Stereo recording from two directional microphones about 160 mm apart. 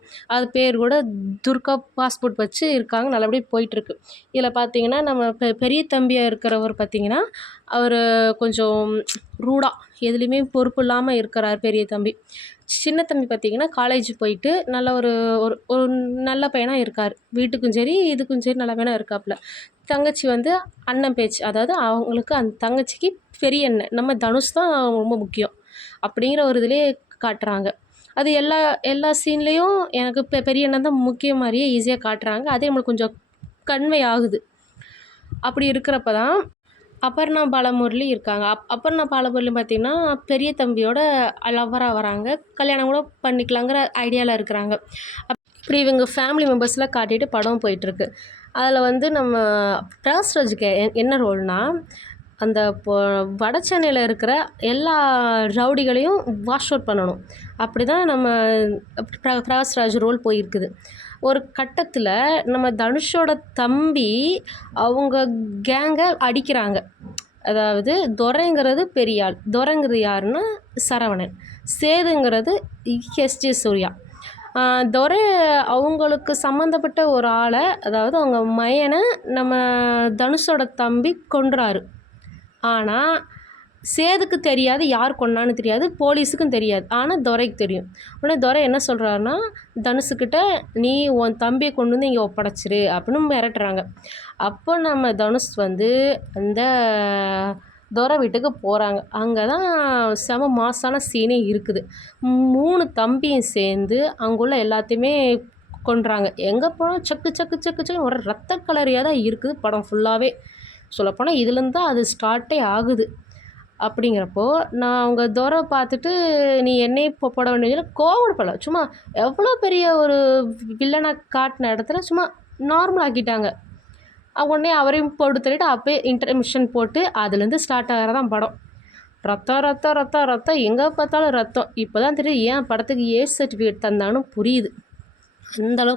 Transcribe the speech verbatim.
அது பேர் கூட துர்கா பாஸ்போர்ட் வச்சு இருக்காங்க, நல்லபடியாக போயிட்டுருக்கு. இதில் பார்த்திங்கன்னா நம்ம பெ பெரிய தம்பியாக இருக்கிறவர் பார்த்திங்கன்னா அவர் கொஞ்சம் ரூடாக எதுலேயுமே பொறுப்பு இல்லாமல் இருக்கிறார் பெரிய தம்பி. சின்ன தம்பி பார்த்திங்கன்னா காலேஜ் போயிட்டு நல்ல ஒரு ஒரு ஒரு நல்ல பையனாக இருக்கார், வீட்டுக்கும் சரி இதுக்கும் சரி நல்ல பையனாக இருக்காப்புல. தங்கச்சி வந்து அண்ணன் பேச்சு, அதாவது அவங்களுக்கு அந்த தங்கச்சிக்கு பெரிய அண்ணன் நம்ம தனுஷ் தான் ரொம்ப முக்கியம் அப்படிங்கிற ஒரு இதிலே காட்டுறாங்க. அது எல்லா எல்லா சீன்லேயும் எனக்கு பெ பெரிய அண்ணன் தான் முக்கியம் மாதிரியே ஈஸியாக காட்டுறாங்க. அதே நம்மளுக்கு கொஞ்சம் கன்வே ஆகுது. அப்படி இருக்கிறப்ப தான் அபர்ணா பாலமுரளி இருக்காங்க. அப் அபர்ணா பாலமுரளி பார்த்திங்கன்னா பெரிய தம்பியோட லவ்வராக வராங்க, கல்யாணம் கூட பண்ணிக்கலாங்கிற ஐடியாவில் இருக்கிறாங்க. அப் இப்படி இவங்க ஃபேமிலி மெம்பர்ஸ்லாம் காட்டிட்டு படம் போயிட்டுருக்கு. அதில் வந்து நம்ம பிராஸ்ராஜுக்கு என்ன ரோல்னால், அந்த இப்போ வட சென்னையில் இருக்கிற எல்லா ரவுடிகளையும் வாஷ் அவுட் பண்ணணும், அப்படி தான் நம்ம பிர பிராஸ்ராஜ் ரோல் போயிருக்குது. ஒரு கட்டத்தில் நம்ம தனுஷோட தம்பி அவங்க கேங்கை அடிக்கிறாங்க. அதாவது துரைங்கிறது பெரிய ஆள், துரைங்கிறது யாருன்னா சரவணன், சேதுங்கிறது எஸ்ஜே சூர்யா. துரை அவங்களுக்கு சம்மந்தப்பட்ட ஒரு ஆளை, அதாவது அவங்க மையனை நம்ம தனுஷோட தம்பி கொன்றாரு. ஆனால் சேதுக்கு தெரியாது, யார் கொண்டான்னு தெரியாது, போலீஸுக்கும் தெரியாது, ஆனால் துரைக்கு தெரியும். உடனே துரை என்ன சொல்கிறாருன்னா, தனுஷுக்கிட்ட நீ உன் தம்பியை கொண்டு வந்து இங்கே ஒப்படைச்சிரு அப்படின்னு மிரட்டுறாங்க. அப்போ நம்ம தனுஷ் வந்து அந்த துரை வீட்டுக்கு போகிறாங்க. அங்கே தான் செம மாசான சீனே இருக்குது. மூணு தம்பியும் சேர்ந்து அங்குள்ள எல்லாத்தையுமே கொன்றாங்க. எங்கே போனால் சக்கு சக்கு சக்கு சக்கு ஒரு ரத்த கலரியாக தான் இருக்குது படம் ஃபுல்லாகவே. சொல்லப்போனால் இதுலேருந்து தான் அது ஸ்டார்ட்டே ஆகுது. அப்படிங்கிறப்போ நான் அவங்க துரை பார்த்துட்டு நீ என்னை இப்போ போட வேண்டியதில் கோவப்படல, சும்மா எவ்வளோ பெரிய ஒரு வில்லனாக காட்டின இடத்துல சும்மா நார்மல் ஆக்கிட்டாங்க. உடனே அவரையும் போட்டு தள்ளிட்டு அப்போயே இன்டர்மிஷன் போட்டு அதுலேருந்து ஸ்டார்ட் ஆகிறதான் படம். ரத்தம் ரத்தம் ரத்தம் ரத்தம் எங்கே பார்த்தாலும் ரத்தம். இப்போ தான் தெரியுது ஏன் படத்துக்கு ஏ சர்டிஃபிகேட் தந்தான்னு புரியுது. அந்தளவுக்கு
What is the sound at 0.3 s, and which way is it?
Speech, 35° left (ahead or behind).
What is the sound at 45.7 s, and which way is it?
A woman's voice, 35° left (ahead or behind).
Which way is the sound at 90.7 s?
40° left (ahead or behind).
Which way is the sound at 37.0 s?
45° left (ahead or behind).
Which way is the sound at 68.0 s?
40° left (ahead or behind).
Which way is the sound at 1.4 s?
25° left (ahead or behind).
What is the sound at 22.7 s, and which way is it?
Speech, 40° left (ahead or behind).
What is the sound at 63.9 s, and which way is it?
A woman's voice, 40° left (ahead or behind).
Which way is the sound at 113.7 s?
40° left (ahead or behind).